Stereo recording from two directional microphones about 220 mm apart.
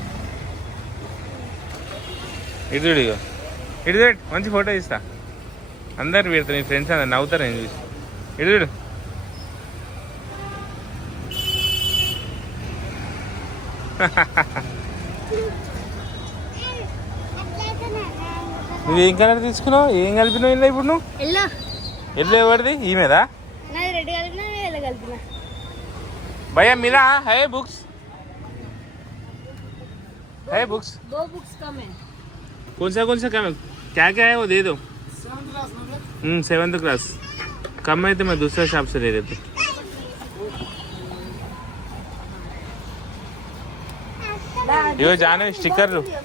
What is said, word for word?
ఇది చూడు, ఇగో ఇటు చూడు, మంచి ఫోటో ఇస్తా. అందరు పెడతారు, నీ ఫ్రెండ్స్ అందరు నవ్వుతారు నేను చూసి. ఇటు చూడు, నువ్వు ఏం కలర్ తీసుకున్నావు? ఏం కలిపినావు ఇలా ఇప్పుడు నువ్వు? ఎల్లో ఎవరిది? ఈమెదా? భయ్యా మీరా? హే బుక్స్, है बुक्स, दो बुक्स कम है. कौन सा कौन सा कम है? क्या क्या है वो दे दो. सेवन्थ क्लास में. हम्म सेवन्थ क्लास कम है तो मैं दूसरा शॉप से दे देता. यो जाने स्टिकर लो.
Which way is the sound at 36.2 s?
10° left (ahead or behind).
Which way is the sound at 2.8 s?
5° left (ahead or behind).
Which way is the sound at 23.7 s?
30° right (ahead or behind).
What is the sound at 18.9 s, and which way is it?
Speech, 20° left (ahead or behind).